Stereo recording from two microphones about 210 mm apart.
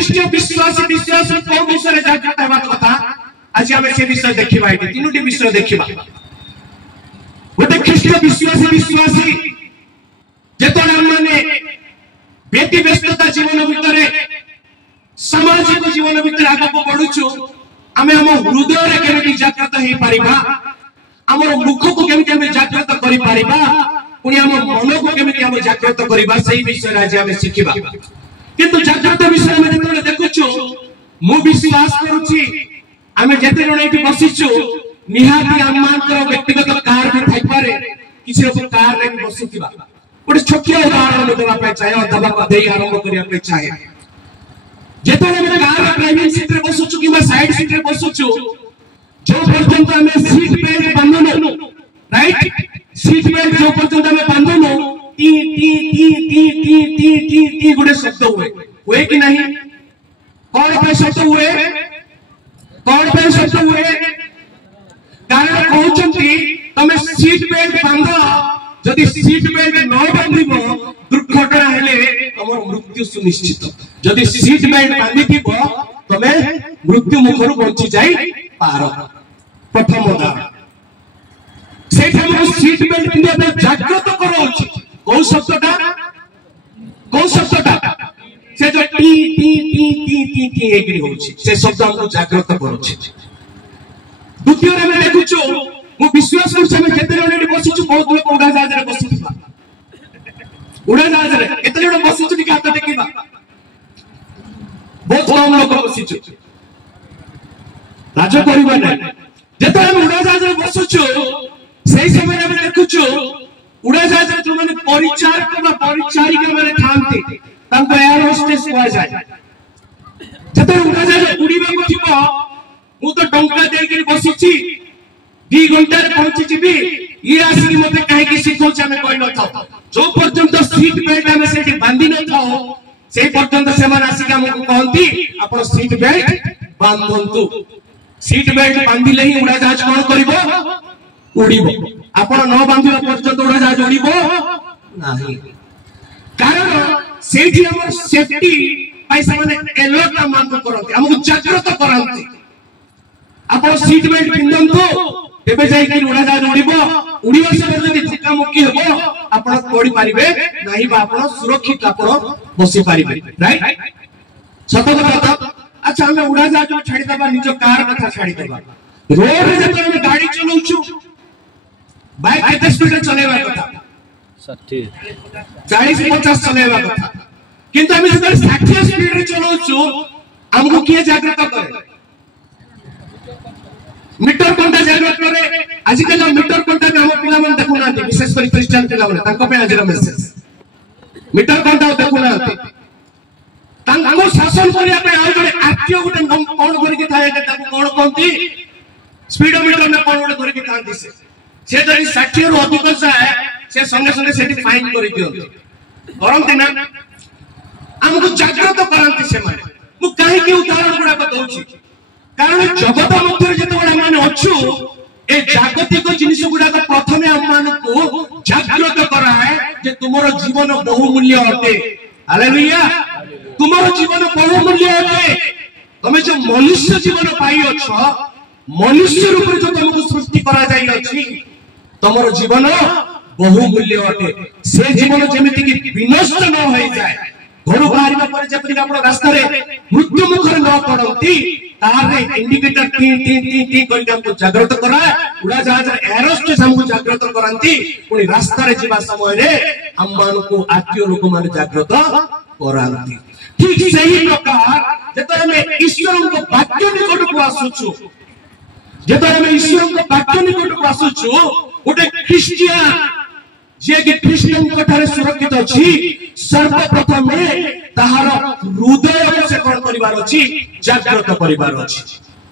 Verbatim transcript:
विश्वास विश्वास को विषय जागृत हेबा कथा आज आमे से विषय देखिबा एटी तीनोटी विषय देखिबा गोटे ख्रीष्ट विश्वासी विश्वासी जेतोने माने व्यक्ति व्यस्तता जीवन भितरे सामाजिक जीवन भितरे आगको बढ़ुछु आमे हम हृदय रे केमिति जागृत हे परिबा हमर मुख को केमिति हम जागृत करि परिबा पुनी हम मन को केमिति हम जागृत करिबा सही विषय आज आमे सिखिबा किंतु जागृत विषय में जेतोने देखुछु मु विश्वास करूछि आमे जेते जण एठी बसिछु निहाती आमांकर व्यक्तिगत कार भी थाई पारे किसी रो कार रे बसिथिबा गोटे छोटिया उदाहरण देबा पे चाहे दबा को देई आरंभ करिया पे चाहे जेतोने हम कार ड्राइविंग सीट रे बसुछु किबा साइड सीट रे बसुछु जो पर्यंत हमें seat belt बांधनो right seat belt जो पर्यंत हमें बांधनो T T T T T T T T गुडे शब्द हुए हुए कि नहीं कौन पे शब्द हुए कौन पे शब्द हुए कारण कहउचंती तमे सीट बेल्ट बांधो जदि सीट बेल्ट न बांधिबो दुर्घटना हेले हमर मृत्यु सुनिश्चित जदि सीट बेल्ट बांधिबो तमे मृत्यु मुखरु बंची जाई पारो प्रथम उदाहरण सेठा हम सीट बेल्ट पिंदिया पे जागृत करौछि कौ शब्दटा कौ शब्दटा से जो T T T T T T agree होछि से शब्द हम जागृत करौछि द्वितीय रे मैं देखुछु मु विश्वास करछ हम केते जण एठी बसिछु बहुत लोक उडा जहाज रे बसिथिबा उडा जहाज रे केते जण बसिछु टिका हाथ टेकिबा बहुत कम लोक बसिछु राज करबा नै जेतो हम उडा जहाज रे बसिछु सेही समय हम देखुछु उडा जहाज रे जो माने परिचारक बा परिचारिका माने थांती तांको एयर होस्टेस कोआ जाय जेतो उडा जहाज उडीबा को थिबो मु तो डंका दे के बसिछि दो घंटा रे पहुंची जिबी ई आसी मते काहे कि सिखौछ हमें कहि न थाओ जो पर्यंत सीट बेल्ट हमें सेठी बांधी न थाओ से पर्यंत से मन आसी के हमको कहंती आपण सीट बेल्ट बांधंतु सीट बेल्ट बांधिले ही उड़ा जहाज कोन करिवो उड़ीबो आपण न बांधिला पर्यंत उड़ा जहाज उड़ीबो नाही कारण सेठी हमर सेफ्टी पैसा माने एलर्ट मान करंती हमको जागृत करंती आपण सीट बेल्ट पिंदंतु तेबे जाई कि उड़ा जहाज उड़ीबो उड़ीबो समय जदी धक्का मुक्की हेबो आपण पड़ी पारिबे नाही बा आपण सुरक्षित आपण बसी पारिबे राइट सत कथा अच्छा हमें उड़ा जहाज छाड़ी दबा निजो कार कथा छाड़ी दबा रोड रे जब हम गाड़ी चलाउछु बाइक केते स्पीड रे चलेबा कथा साठ चालीस पचास चलेबा कथा किंतु हम जब साठ स्पीड रे चलाउछु हमको किए जागृत करे मीटर कोंटा जागृत करे आजिकल मीटर कोंटा में हम पिला मन देखु नाती विशेष कर क्रिश्चियन पिला मन तांको पे आजरा मेसेज मीटर कोंटा देखु नाती तांको शासन करिया पे आ जड़े आत्यो गुटे कोन करि के थाए के ताको कोन कोंती स्पीडोमीटर में कोन गुटे करि के थांती से से जड़ी साठ रो अधिक जाए से संगे संगे सेठी फाइन करि दियो करंती ना हमको जागृत करंती से माने मु काहे के उदाहरण गुडा बताउची कारण जगत मध्य जते बडा माने अछु ए जागतिक जिनिस गुडा का प्रथमे हम मान को जागृत कराए जे तुमरो जीवन बहुमूल्य अटे हालेलुया तुमरो जीवन बहुमूल्य अटे तमे जो मनुष्य जीवन पाई अछ मनुष्य रूप जो तुमको सृष्टि करा जाई अछि तुमरो जीवन बहुमूल्य अटे से जीवन जेमिति कि विनष्ट न होई जाय घर बाहर पर जेपरि आपण रास्ता रे मृत्यु मुखर न पड़ंती तारे indicator T T T T कोइ हमको जागृत करा उड़ा जहाज एरोस्टेस हमको जागृत करांती पुनी रास्ता रे जीवा समय रे हम मान को आत्यो लोक मान जागृत करांती ठीक सही प्रकार जेतरे में ईश्वर को वाक्य निकट को आसुछु जेतरे में ईश्वर को वाक्य निकट को आसुछु उटे ख्रिस्टियन जे कि ख्रिस्टियन कथारे सुरक्षित अछि सर्वप्रथम में ताहार हृदय से कोन परिवार अछि जागृत परिवार अछि।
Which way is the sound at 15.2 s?
35° right (ahead or behind).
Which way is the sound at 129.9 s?
35° right (ahead or behind).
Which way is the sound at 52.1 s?
35° right (ahead or behind).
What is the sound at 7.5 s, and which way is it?
Speech, 35° right (ahead or behind).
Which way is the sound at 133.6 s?
35° right (ahead or behind).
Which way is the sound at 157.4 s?
35° right (ahead or behind).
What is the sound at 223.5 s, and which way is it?
Speech, 35° right (ahead or behind).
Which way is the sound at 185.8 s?
35° right (ahead or behind).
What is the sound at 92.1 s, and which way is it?
Speech, 35° right (ahead or behind).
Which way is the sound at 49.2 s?
35° right (ahead or behind).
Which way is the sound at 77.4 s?
35° right (ahead or behind).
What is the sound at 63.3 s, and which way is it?
Speech, 50° right (ahead or behind).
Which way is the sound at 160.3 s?
35° right (ahead or behind).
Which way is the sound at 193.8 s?
35° right (ahead or behind).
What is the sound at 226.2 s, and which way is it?
Speech, 35° right (ahead or behind).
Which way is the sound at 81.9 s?
30° right (ahead or behind).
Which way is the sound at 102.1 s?
60° right (ahead or behind).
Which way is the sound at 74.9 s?
55° right (ahead or behind).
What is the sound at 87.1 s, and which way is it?
A man's voice, 35° right (ahead or behind).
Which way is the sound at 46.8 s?
35° right (ahead or behind).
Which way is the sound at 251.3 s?
60° right (ahead or behind).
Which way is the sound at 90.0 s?
55° right (ahead or behind).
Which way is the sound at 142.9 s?
30° right (ahead or behind).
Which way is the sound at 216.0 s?
35° right (ahead or behind).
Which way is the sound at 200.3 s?
40° right (ahead or behind).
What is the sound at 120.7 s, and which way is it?
A man's voice, 40° right (ahead or behind).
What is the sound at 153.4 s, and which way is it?
A man's voice, 35° right (ahead or behind).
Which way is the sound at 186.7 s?
35° right (ahead or behind).